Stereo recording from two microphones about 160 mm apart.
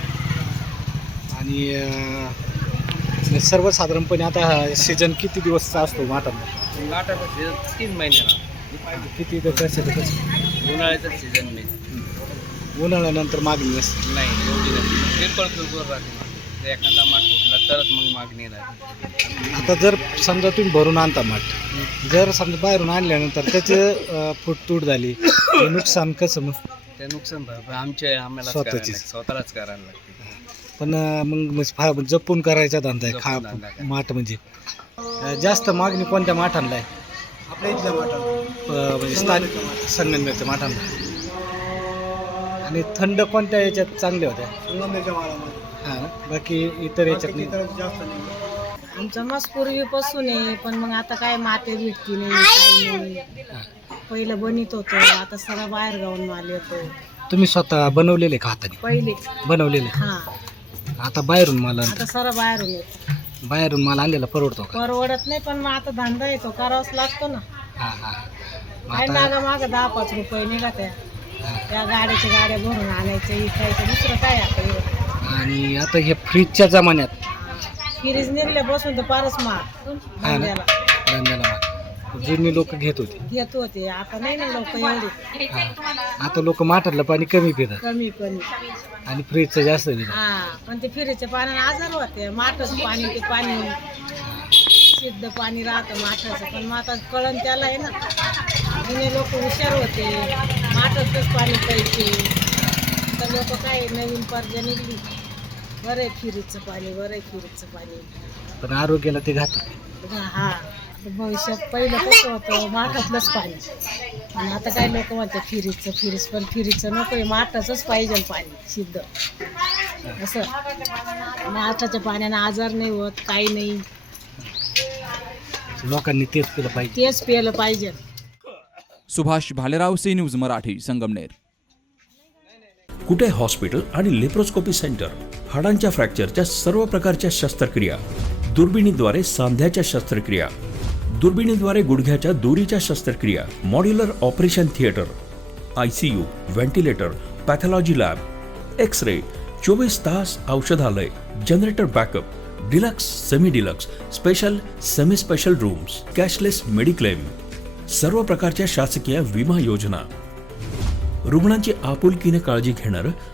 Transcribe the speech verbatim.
आणि सर्वसाधारणपणे आता सीझन किती दिवसचा असतो माठांमध्ये? माठाचा सीझन तीन महिन्याला. किती कसं कसं? उन्हाळ्याचं सीझन नाही, उन्हाळ्यानंतर मागणी नसते. नाही एवढी नाही, किरकोळ किरकोळ राहते. एखादा माठ फुटला तरच मग मागणी राहते. आता जर समजा तुम्ही भरून आणता माठ, जर समजा बाहेरून आणल्यानंतर त्याची फुटतूट झाली, नुकसान कसं? मग ते नुकसान भरपाई आमचे आम्हाला स्वतःची स्वतःलाच करायला लागते. पण मग जपून करायचा धंदा आहे खा माठ. म्हणजे जास्त मागणी कोणत्या माठांना आहे? आपल्या इथल्या माठांना, म्हणजे स्थानिक संगमनेरच्या माठांना. आणि थंड कोणत्या याच्यात चांगल्या होत्या? संगमनेरच्या मालामध्ये. हां, बाकी इतर याच्यात जास्त नाही. आमचा मास पूर्वीपासून आहे, पण मग आता काय माते भेटती नाही, काही नाही. पहिलं बनवत होतो, आता सगळं बाहेर गावून माल येतो. तुम्ही स्वतः बनवलेले का हाताने? पहिले बनवलेले. हां, आता बाहेरून माल? आता सगळं बाहेरून येतो. बाहेरून माल आणलेला परवडतो का? परवडत नाही, पण मग आता धंदा येतो, करावाच लागतो ना. हां हां. काय मागा मागं दहा पाच रुपये निघत्या, त्या गाड्याच्या गाड्या भरून आणायचं, इकायचं, दुसरं काय आता. आणि आता हे फ्रीजच्या जमान्यात फ्रीज निघल्यापासून तर फारच महाग धंद्याला. धंद्याला जुनी लोक घेत होते घेत होते आता नाही ना लोक एवढे. आता लोक माठातलं पाणी कमी पितात, कमी कमी आणि फ्रीजचं जास्त पितात. हा, पण ते फ्रीजच्या पाण्याने आजार होते. माठाचं पाणी ते पाणी सिद्ध पाणी राहतं माठाचं, पण माठात कळण त्याला आहे ना. जुने लोक हुशार होते, माठातच पाणी प्यायचे. तर लोक काय नवीन पर्जा निघली, बरं आहे फ्रीजचं पाणी, बरं आहे फ्रीजचं पाणी, पण आरोग्याला ते घातक. हा, भविष्यात पहिलं कसं होतं माठातलंच पाणी, आणि आता काय लोक म्हणतात फ्रीजचं फ्रीज, पण फ्रीजचं नको आहे, माठाचंच पाहिजे पाणी सिद्ध. असं माठाच्या पाण्यानं आजार नाही होत, काही नाही. लोकांनी तेच पिलं पाहिजे, तेच प्यायला पाहिजे. Subhash Bhalerao, C news Marathi, Sangamner. कुटे हॉस्पिटल आणि लेप्रोस्कोपी सेंटर, हाडांच्या फ्रॅक्चरच्या सर्व प्रकारच्या शस्त्रक्रिया, दुर्बिणीद्वारे सांध्याच्या शस्त्रक्रिया, दुर्बिणीद्वारे गुडघ्याच्या दोरीच्या शस्त्रक्रिया, modular operation theatre, ICU, ventilator, pathology lab, X ray, चोवीस तास औषधालय, generator backup, deluxe, semi deluxe, special, semi special rooms, cashless mediclaim, सर्व प्रकारच्या शासकीय विमा योजना, रुग्णांची आपुलकीने काळजी घेणारं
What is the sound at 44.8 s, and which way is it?
Speech, 15° left (ahead or behind).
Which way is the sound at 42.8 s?
10° left (ahead or behind).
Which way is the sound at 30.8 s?
10° left (ahead or behind).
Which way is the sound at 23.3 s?
10° left (ahead or behind).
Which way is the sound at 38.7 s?
Centre (ahead or behind).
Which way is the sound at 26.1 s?
Centre (ahead or behind).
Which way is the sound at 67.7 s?
10° left (ahead or behind).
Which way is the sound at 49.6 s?
20° left (ahead or behind).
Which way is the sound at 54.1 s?
15° left (ahead or behind).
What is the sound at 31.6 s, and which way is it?
A man's voice, centre (ahead or behind).